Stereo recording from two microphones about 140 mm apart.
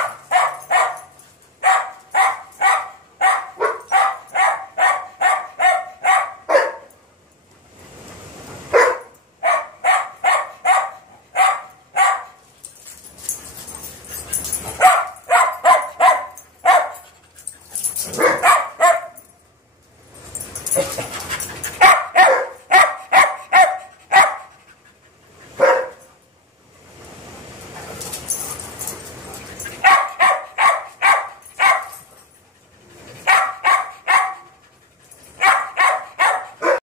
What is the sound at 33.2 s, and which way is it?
Dog, 90° right.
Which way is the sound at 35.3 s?
90° right.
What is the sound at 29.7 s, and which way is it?
Dog, 85° right.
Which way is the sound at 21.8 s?
65° right (ahead or behind).